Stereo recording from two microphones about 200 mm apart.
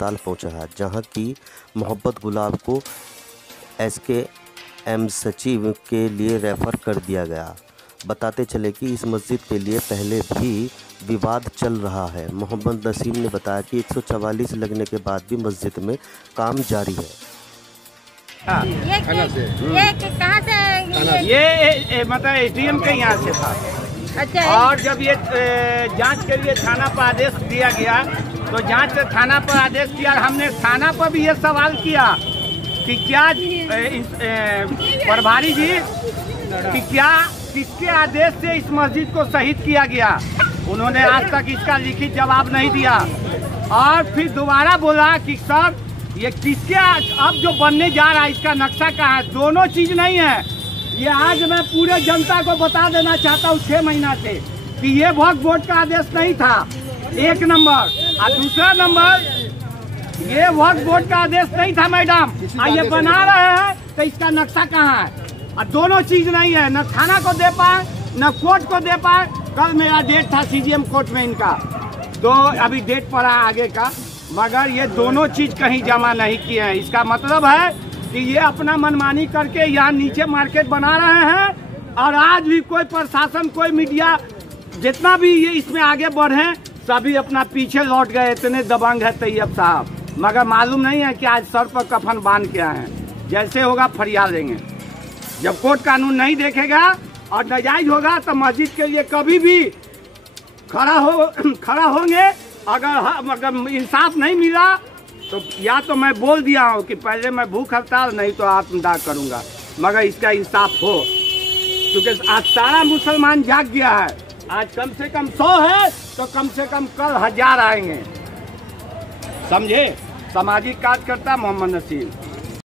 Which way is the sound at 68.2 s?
15° left (ahead or behind).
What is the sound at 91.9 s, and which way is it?
Speech, 15° left (ahead or behind).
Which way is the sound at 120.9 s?
Centre (ahead or behind).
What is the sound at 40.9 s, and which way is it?
Speech, centre (ahead or behind).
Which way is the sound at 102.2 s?
Centre (ahead or behind).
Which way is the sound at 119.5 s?
40° right (ahead or behind).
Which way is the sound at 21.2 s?
5° left (ahead or behind).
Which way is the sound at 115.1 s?
20° left (ahead or behind).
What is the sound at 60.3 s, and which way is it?
Speech, 15° left (ahead or behind).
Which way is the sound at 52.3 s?
15° left (ahead or behind).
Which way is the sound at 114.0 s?
Centre (ahead or behind).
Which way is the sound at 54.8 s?
Centre (ahead or behind).